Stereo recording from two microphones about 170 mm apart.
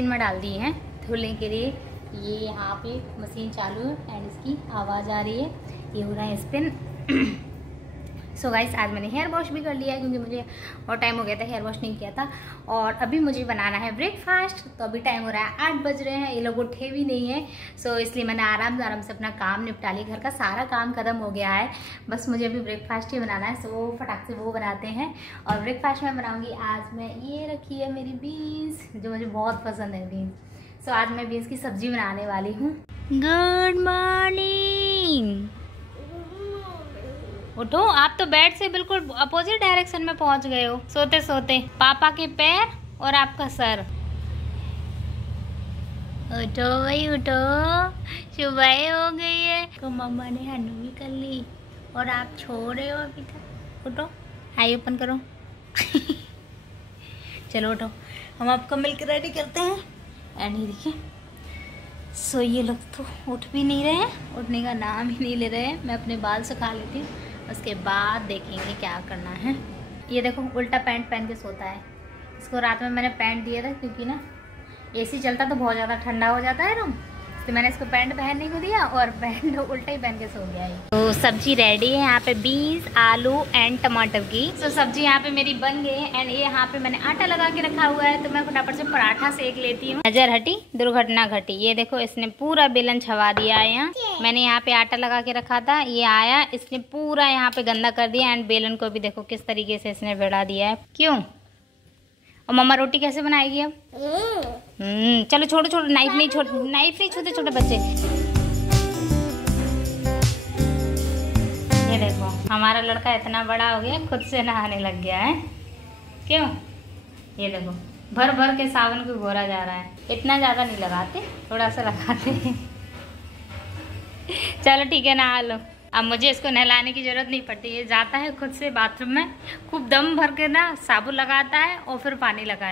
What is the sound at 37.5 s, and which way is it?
A woman's voice, centre (ahead or behind).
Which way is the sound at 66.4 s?
Centre (ahead or behind).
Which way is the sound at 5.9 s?
10° right (ahead or behind).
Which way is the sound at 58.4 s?
Centre (ahead or behind).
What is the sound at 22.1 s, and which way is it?
A woman's voice, 5° right (ahead or behind).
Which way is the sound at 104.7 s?
10° right (ahead or behind).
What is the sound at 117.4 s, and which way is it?
A woman's voice, 15° right (ahead or behind).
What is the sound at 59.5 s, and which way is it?
A woman's voice, 10° right (ahead or behind).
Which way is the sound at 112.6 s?
10° right (ahead or behind).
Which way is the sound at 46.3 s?
Centre (ahead or behind).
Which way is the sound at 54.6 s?
20° left (ahead or behind).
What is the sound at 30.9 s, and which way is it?
A woman's voice, 5° right (ahead or behind).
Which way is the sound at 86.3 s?
10° left (ahead or behind).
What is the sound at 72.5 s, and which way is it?
A woman's voice, 5° right (ahead or behind).